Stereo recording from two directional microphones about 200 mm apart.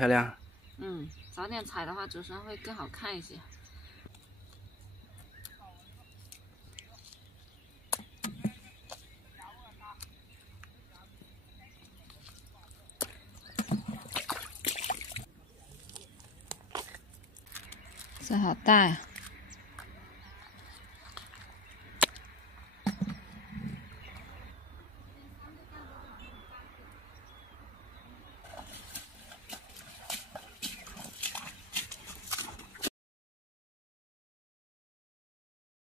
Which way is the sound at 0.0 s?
Centre (ahead or behind).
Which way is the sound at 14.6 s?
35° left (ahead or behind).